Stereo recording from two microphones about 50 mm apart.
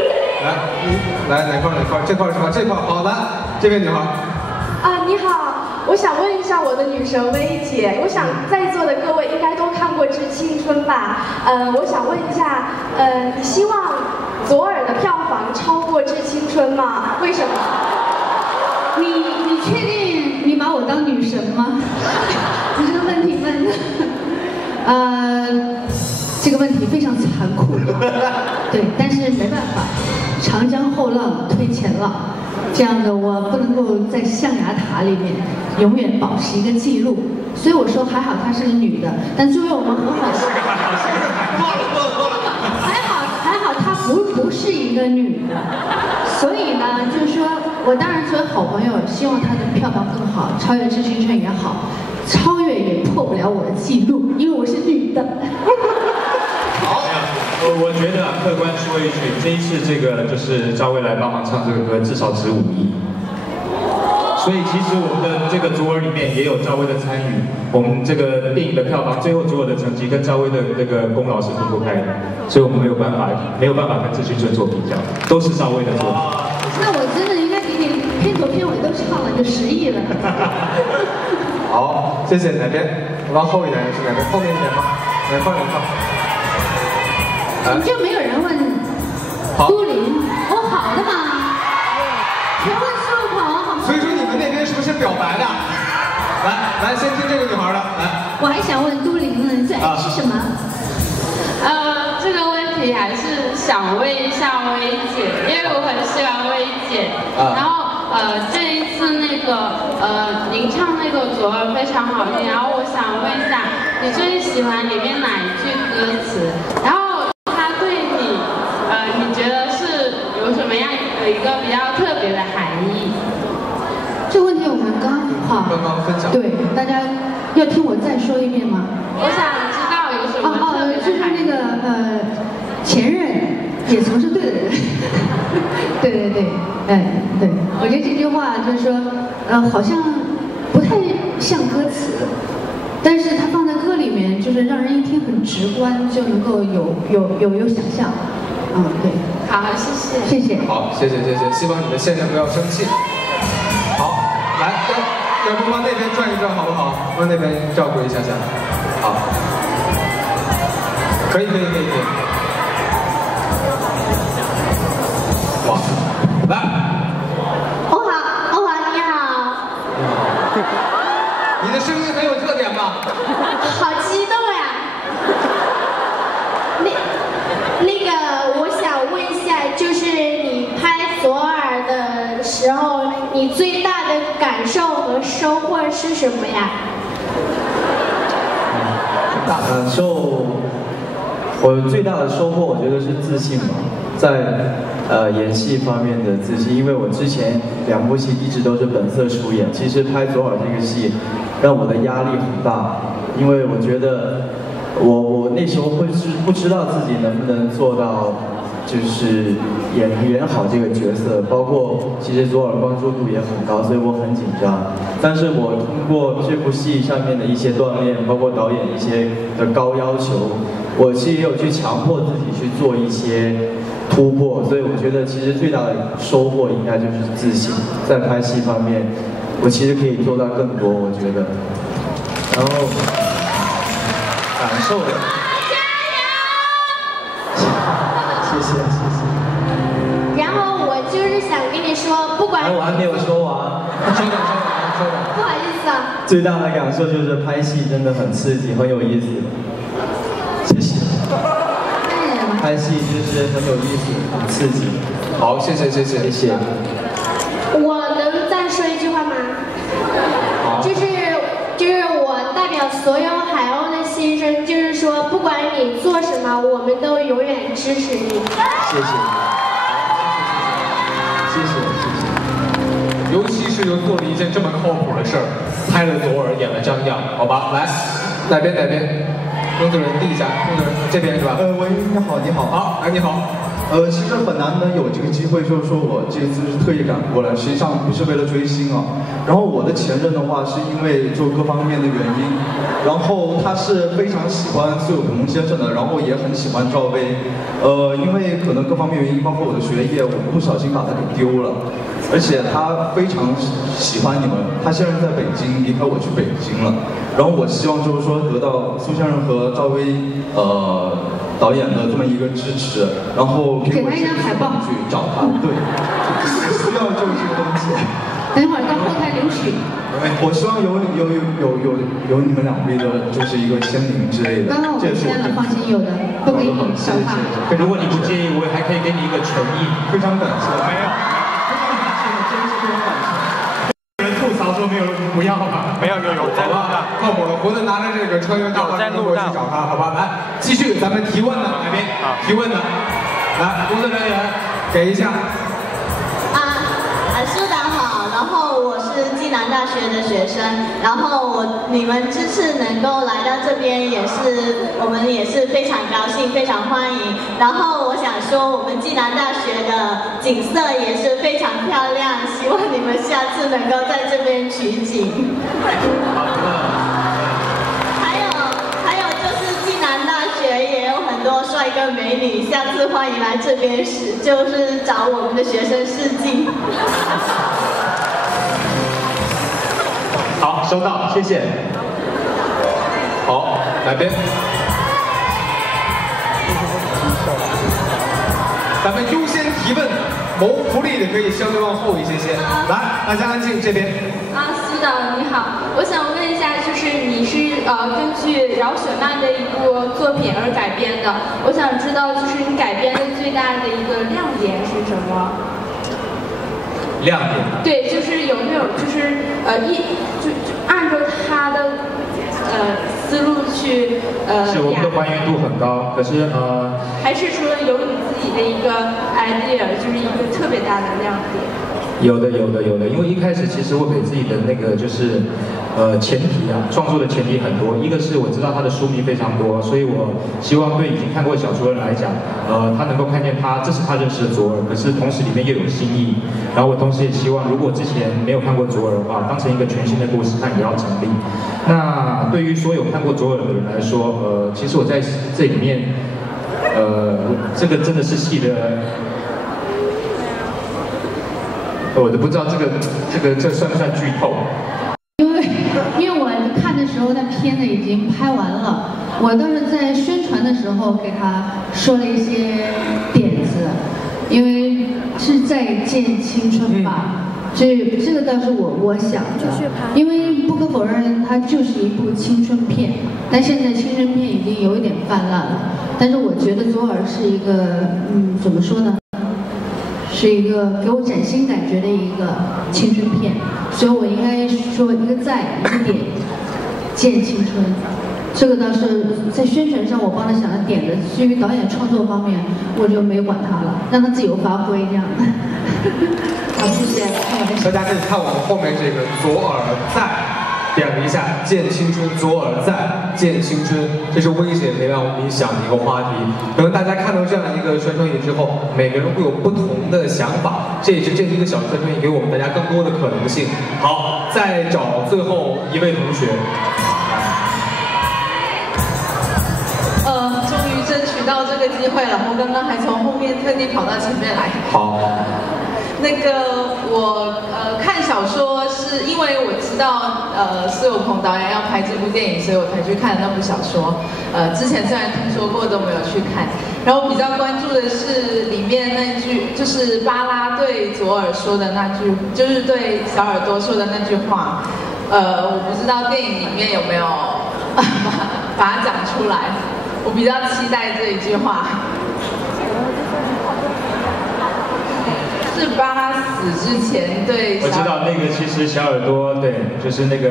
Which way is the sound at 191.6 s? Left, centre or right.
Centre.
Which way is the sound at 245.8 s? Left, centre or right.
Centre.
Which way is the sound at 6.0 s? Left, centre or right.
Centre.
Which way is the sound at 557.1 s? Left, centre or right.
Centre.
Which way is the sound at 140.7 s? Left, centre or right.
Centre.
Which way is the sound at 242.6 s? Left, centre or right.
Centre.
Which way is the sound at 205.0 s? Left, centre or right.
Centre.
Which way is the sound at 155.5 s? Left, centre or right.
Centre.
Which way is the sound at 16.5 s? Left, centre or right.
Centre.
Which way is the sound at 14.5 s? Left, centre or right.
Centre.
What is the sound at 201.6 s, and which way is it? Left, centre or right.
A man's voice, centre.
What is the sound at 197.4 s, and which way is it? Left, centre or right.
A man's voice, centre.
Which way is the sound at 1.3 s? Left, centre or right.
Right.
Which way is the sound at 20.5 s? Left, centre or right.
Centre.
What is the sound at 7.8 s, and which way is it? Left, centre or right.
A woman's voice, centre.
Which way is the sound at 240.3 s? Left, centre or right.
Centre.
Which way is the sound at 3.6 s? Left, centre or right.
Centre.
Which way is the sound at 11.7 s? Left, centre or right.
Right.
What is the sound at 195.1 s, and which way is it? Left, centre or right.
A man's voice, centre.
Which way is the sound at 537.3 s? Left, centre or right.
Centre.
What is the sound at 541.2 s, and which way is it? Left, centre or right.
A woman's voice, centre.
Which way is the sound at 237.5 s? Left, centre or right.
Centre.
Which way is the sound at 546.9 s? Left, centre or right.
Centre.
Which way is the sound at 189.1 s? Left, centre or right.
Centre.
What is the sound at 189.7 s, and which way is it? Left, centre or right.
Music, right.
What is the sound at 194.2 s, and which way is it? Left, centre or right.
A man's voice, right.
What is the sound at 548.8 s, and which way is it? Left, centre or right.
A woman's voice, centre.